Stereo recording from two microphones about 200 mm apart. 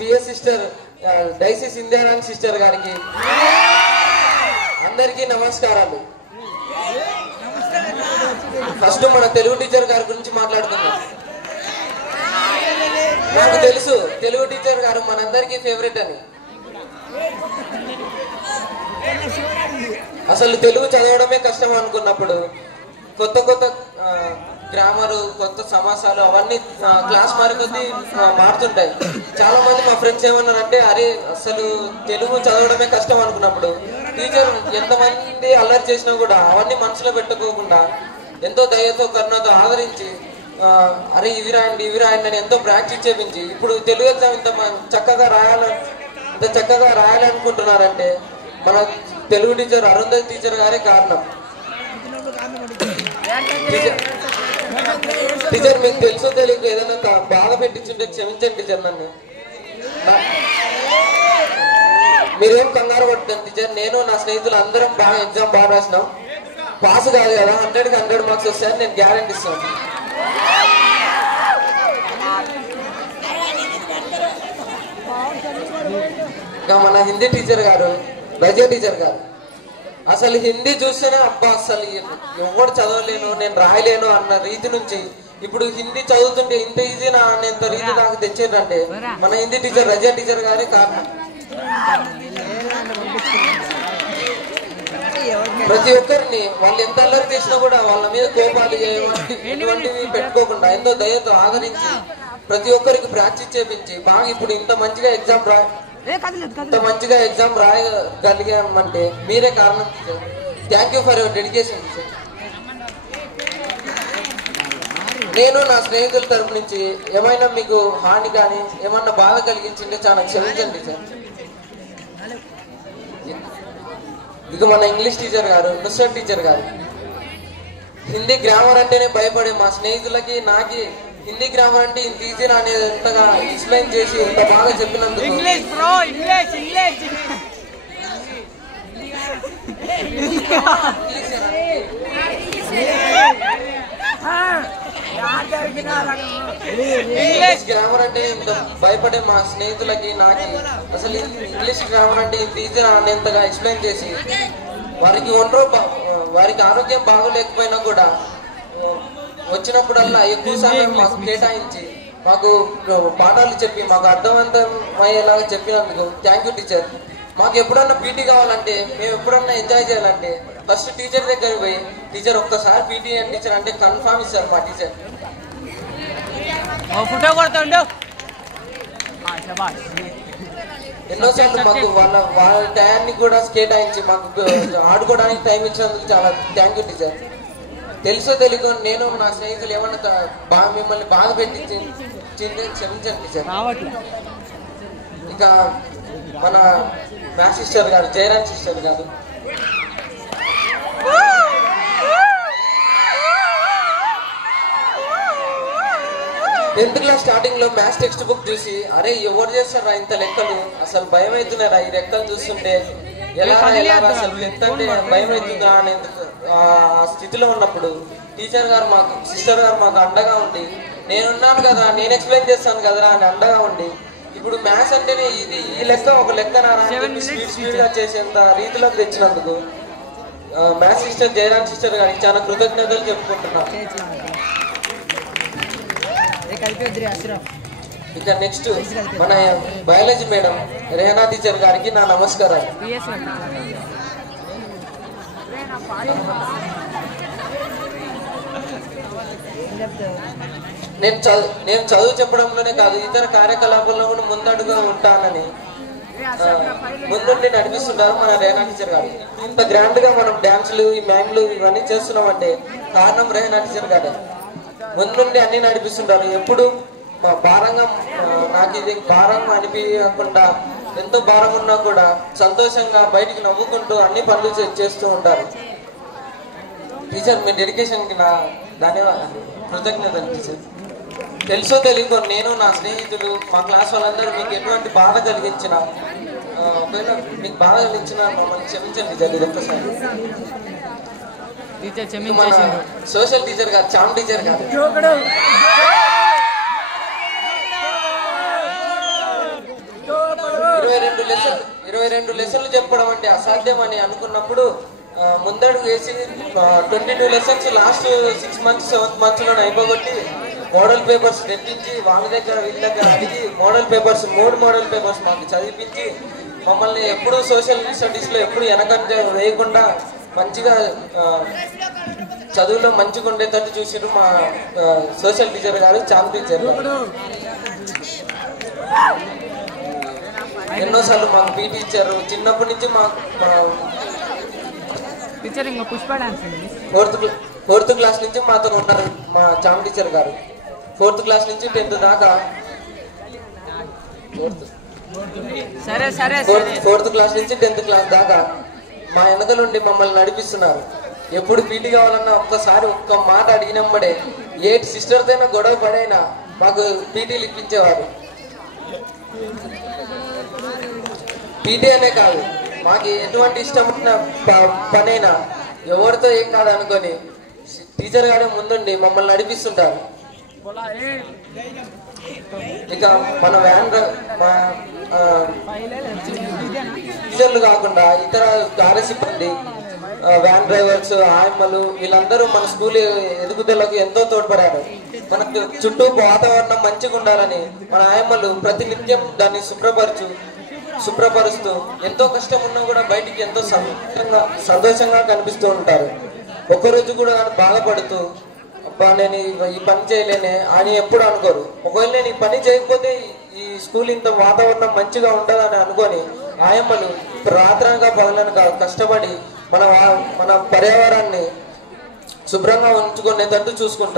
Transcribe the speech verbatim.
Dear sister daisy సింధ్యారాణి sister గారికి అందరికీ నమస్కారాలు. ఫస్ట్ మన తెలుగు టీచర్ గారి గురించి మాట్లాడుతున్నాం. నాకు తెలుసు తెలుగు టీచర్ గారు మనందరికీ ఫేవరెట్ అని. అసలు తెలుగు చదవడమే కష్టం అనుకున్నప్పుడు కొత్త కొత్త గ్రామరు, కొత్త సమాసాలు అవన్నీ క్లాస్ మారి కొద్దీ మారుతుంటాయి. చాలా మంది మా ఫ్రెండ్స్ ఏమన్నారంటే, అరే అసలు తెలుగు చదవడమే కష్టం అనుకున్నప్పుడు టీచర్ ఎంతమంది అల్లరి చేసినా కూడా అవన్నీ మనసులో పెట్టుకోకుండా ఎంతో దయతో కరుణతో ఆదరించి అరే ఇవి రాయండి ఇవి రాయండి అని ఎంతో ప్రాక్టీస్ చేయించి ఇప్పుడు తెలుగు ఎగ్జామ్ ఇంత చక్కగా రాయాల ఇంత చక్కగా రాయాలనుకుంటున్నారంటే మన తెలుగు టీచర్ అరుంధతి టీచర్ గారే కారణం. టీచర్ మీకు తెలుసో తెలియక ఏదైనా బాధ పెట్టించుంటే క్షమించండి టీచర్ నన్ను. మీరేం కంగారు పడుతుంది టీచర్, నేను నా స్నేహితులు అందరం బాగా ఎగ్జామ్ బాగా రాసినాం. పాస్ కాదు కదా, హండ్రెడ్కి హండ్రెడ్ మార్క్స్ వస్తాయని నేను గ్యారెంటీ ఇస్తాను. ఇంకా మన హిందీ టీచర్ గారు రజా టీచర్ గారు అసలు హిందీ చూస్తేనే అబ్బా అసలు ఎవరు చదవలేను నేను రాయలేను అన్న రీతి నుంచి ఇప్పుడు హిందీ చదువుతుంటే ఇంత ఈజీనా అనేంత రీతి నాకు తెచ్చేదంటే మన హిందీ టీచర్ రజా టీచర్ గారే కారణం. ప్రతి ఒక్కరిని వాళ్ళు ఎంత అల్లరి చేసినా కూడా వాళ్ళ మీద కోపాలు ఇటువంటివి పెట్టుకోకుండా ఎంతో దయతో ఆదరించి ప్రతి ఒక్కరికి ప్రాక్టీస్ చేపించి బాగా ఇప్పుడు ఇంత మంచిగా ఎగ్జామ్ రా ఇంత మంచిగా ఎగ్జామ్ రాయగలిగామంటే మీరే కారణం. Thank you for your dedication. నేను నా స్నేహితుల తరపు నుంచి ఏమైనా మీకు హాని కానీ ఏమన్నా బాధ కలిగించింటే చాలా క్షమించండి సార్. ఇక మన ఇంగ్లీష్ టీచర్ గారు నుస్రత్ టీచర్ గారు హిందీ గ్రామర్ అంటేనే భయపడే మా స్నేహితులకి నాకి హిందీ గ్రామర్ అంటే ఇంత ఈజీనా అనేది ఎంతగా ఎక్స్ప్లెయిన్ చేసి ఇంత బాగా చెప్పినందుకు ఇంగ్లీష్ గ్రామర్ అంటే ఇంత భయపడే మా స్నేహితులకి నాకు అసలు ఇంగ్లీష్ గ్రామర్ అంటే ఇంత ఈజీనా అనేంతగా ఎక్స్ప్లెయిన్ చేసి వారికి ఒండ్రో వారికి ఆరోగ్యం బాగోలేకపోయినా కూడా వచ్చినప్పుడల్లా ఎక్కువ సమయం మాకు కేటాయించి మాకు పాఠాలు చెప్పి మాకు అర్థవంతమయ్యేలాగా చెప్పినందుకు థ్యాంక్ యూ టీచర్. మాకు ఎప్పుడన్నా పీటీ కావాలంటే మేము ఎప్పుడన్నా ఎంజాయ్ చేయాలంటే ఫస్ట్ టీచర్ దగ్గర పోయి టీచర్ ఒక్కసారి పీటీ అండ్ టీచర్ అంటే కన్ఫామ్ ఇస్తారు మా టీచర్. ఎన్నోసార్లు మాకు వాళ్ళ వాళ్ళ టయాన్ని కూడా కేటాయించి మాకు ఆడుకోవడానికి టైం ఇచ్చినందుకు చాలా థ్యాంక్ యూ టీచర్. తెలుసో తెలియకో నేను నా స్నేహితులు ఏమన్నా బాగా మిమ్మల్ని బాధ పెట్టి క్షమించండి టీచర్. ఇక మన మ్యాథ్స్ సిస్టర్ గారు జయరాజ్ సిస్టర్ గారు టెన్త్ క్లాస్ స్టార్టింగ్ లో మ్యాథ్స్ టెక్స్ట్ బుక్ చూసి అరే ఎవరు చేస్తారా ఇంత లెక్కలు అసలు భయం అవుతున్నారా ఈ లెక్కలు చూస్తుంటే ఎలా అసలు ఎంత భయం అవుతుందా అనే స్థితిలో ఉన్నప్పుడు టీచర్ గారు మాకు సిస్టర్ గారు మాకు అండగా ఉండి నేనున్నాను కదా, నేను ఎక్స్ప్లెయిన్ చేస్తాను కదరా అని అండగా ఉండి, ఇప్పుడు మ్యాథ్స్ అంటేనే ఇది ఈ లెక్క ఒక లెక్క నారా అని చెప్పి స్పీడ్ స్పీడ్గా చేసేంత రీతిలోకి తెచ్చినందుకు మ్యాథ్స్ సిస్టర్ జయరాజ్ సిస్టర్ గారికి చాలా కృతజ్ఞతలు చెప్పుకుంటున్నాను. ఇక నెక్స్ట్ మన బయాలజీ మేడం రేహనా టీచర్ గారికి నా నమస్కారాలు. నేను చదువు నేను చదువు చెప్పడంలోనే కాదు ఇతర కార్యకలాపాల్లో కూడా ముందడుగా ఉంటానని ముందుండి నడిపిస్తుంటారు మన రేహనా టీచర్ గారు. ఇంత గ్రాండ్ గా మనం డాన్సులు ఈ మ్యాంగ్లు ఇవన్నీ చేస్తున్నామంటే కారణం రేహనా టీచర్ గారు. ముందుండి అన్ని నడిపిస్తుంటారు. ఎప్పుడు మా భారంగా నాకు ఇది భారంగా అనిపించకుండా ఎంతో భారం ఉన్నా కూడా సంతోషంగా బయటికి నవ్వుకుంటూ అన్ని పనులు చేస్తూ ఉంటారు. టీచర్ మీ డెడికేషన్ కి నా ధన్యవాదాలు, కృతజ్ఞతలు టీచర్. తెలుసో తెలియకో నేను నా స్నేహితులు మా క్లాస్ వాళ్ళందరూ మీకు ఎటువంటి బాధ కలిగించిన ఒకవేళ మీకు బాధ కలిగించిన మమ్మల్ని క్షమించండి టీచర్. ఇది ఒక్కసారి సోషల్ టీచర్ కాదు, చామ్ టీచర్ కాదు, ఇరవై రెండు లెసన్ ఇరవై రెండు లెసన్లు చెప్పడం అంటే అసాధ్యం అని అనుకున్నప్పుడు ముందడుగు వేసి twenty two lessons last six months seventh months లో అయిపోగొట్టి మోడల్ పేపర్స్ తెప్పించి వాళ్ళ దగ్గర వీళ్ళ దగ్గర అడిగి మోడల్ పేపర్స్ మూడు మోడల్ పేపర్స్ మాకు చదివించి మమ్మల్ని ఎప్పుడు సోషల్ స్టడీస్ లో ఎప్పుడు వెనకంజ వేయకుండా మంచిగా చదువులో మంచిగా ఉండేటట్టు చూసిరు మా సోషల్ టీచర్ గారు, చామ్ టీచర్. ఎన్నోసార్లు మాకు పీటీ ఇచ్చారు. చిన్నప్పటి నుంచి మాకు ఫోర్త్ ఫోర్త్ క్లాస్ నుంచి మాతో ఉన్నారు మా చామ్ టీచర్ గారు. ఫోర్త్ క్లాస్ నుంచి టెన్త్ దాకా ఫోర్త్ క్లాస్ నుంచి టెన్త్ క్లాస్ దాకా మా వెనక నుండి మమ్మల్ని నడిపిస్తున్నారు. ఎప్పుడు పీటీ కావాలన్నా ఒక్కసారి ఒక్క మాట అడిగినప్పుడే ఎయిట్ సిస్టర్స్ అయినా గొడవ పడైనా మాకు పీటీలు ఇప్పించేవారు. పీటీ అనే కాదు మాకు ఎటువంటి ఇష్టమైన పనైనా ఎవరితో ఏం కాదు అనుకొని టీచర్ గారే ముందుండి మమ్మల్ని నడిపిస్తుంటారు. ఇక మన వ్యాన్ టీచర్లు కాకుండా ఇతర కార్య సిబ్బంది వ్యాన్ డ్రైవర్స్ ఆయమ్మలు వీళ్ళందరూ మన స్కూల్ ఎదుగుదలకు ఎంతో తోడ్పడారు. మన చుట్టూ వాతావరణం మంచిగా ఉండాలని మన ఆయమ్మలు ప్రతినిత్యం దాన్ని శుభ్రపరచు శుభ్రపరుస్తూ ఎంతో కష్టం ఉన్నా కూడా బయటికి ఎంతో సంతోషంగా సంతోషంగా కనిపిస్తూ ఉంటారు. ఒక్కరోజు కూడా బాధపడుతూ అబ్బా నేను ఈ పని చేయలేనే అని ఎప్పుడు అనుకోరు. ఒకవేళ నేను ఈ పని చేయకపోతే ఈ స్కూల్ ఇంత వాతావరణం మంచిగా ఉండదని అనుకొని ఆయమ్మలు రాత్రనగా పగలనగా కష్టపడి మన మన పర్యావరణాన్ని శుభ్రంగా ఉంచుకునేటట్టు చూసుకుంటారు.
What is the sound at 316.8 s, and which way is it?
A man's voice, 55° right (ahead or behind).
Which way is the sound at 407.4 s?
55° right (ahead or behind).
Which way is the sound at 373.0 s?
55° right (ahead or behind).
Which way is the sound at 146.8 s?
Centre (ahead or behind).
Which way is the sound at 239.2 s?
55° right (ahead or behind).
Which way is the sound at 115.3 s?
55° right (ahead or behind).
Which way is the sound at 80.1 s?
55° right (ahead or behind).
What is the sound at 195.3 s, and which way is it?
A man's voice, 55° right (ahead or behind).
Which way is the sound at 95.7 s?
55° right (ahead or behind).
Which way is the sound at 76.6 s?
55° right (ahead or behind).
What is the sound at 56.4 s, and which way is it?
A man's voice, 55° right (ahead or behind).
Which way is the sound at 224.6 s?
55° right (ahead or behind).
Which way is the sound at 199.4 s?
45° left (ahead or behind).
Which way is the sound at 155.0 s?
55° right (ahead or behind).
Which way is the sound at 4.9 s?
55° right (ahead or behind).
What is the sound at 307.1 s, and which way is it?
A man's voice, 55° right (ahead or behind).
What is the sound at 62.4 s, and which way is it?
A man's voice, 55° right (ahead or behind).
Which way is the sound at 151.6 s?
55° right (ahead or behind).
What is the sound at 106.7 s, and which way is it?
A man's voice, 55° right (ahead or behind).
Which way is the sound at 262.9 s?
55° right (ahead or behind).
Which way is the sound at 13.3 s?
55° right (ahead or behind).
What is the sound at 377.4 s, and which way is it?
A man's voice, 55° right (ahead or behind).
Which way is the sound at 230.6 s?
55° right (ahead or behind).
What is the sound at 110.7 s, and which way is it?
A man's voice, 55° right (ahead or behind).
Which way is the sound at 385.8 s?
55° right (ahead or behind).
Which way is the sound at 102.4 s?
55° right (ahead or behind).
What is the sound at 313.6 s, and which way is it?
A man's voice, 55° right (ahead or behind).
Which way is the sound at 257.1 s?
55° right (ahead or behind).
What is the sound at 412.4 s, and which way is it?
Speech, 55° right (ahead or behind).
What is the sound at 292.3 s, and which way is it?
A man's voice, 55° right (ahead or behind).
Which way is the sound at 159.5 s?
55° right (ahead or behind).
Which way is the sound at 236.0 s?
55° left (ahead or behind).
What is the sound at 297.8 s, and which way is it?
Crowd, 5° left (ahead or behind).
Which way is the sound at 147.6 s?
55° right (ahead or behind).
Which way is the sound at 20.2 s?
55° right (ahead or behind).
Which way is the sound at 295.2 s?
50° right (ahead or behind).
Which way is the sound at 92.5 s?
50° left (ahead or behind).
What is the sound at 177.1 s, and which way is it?
A man's voice, 5° left (ahead or behind).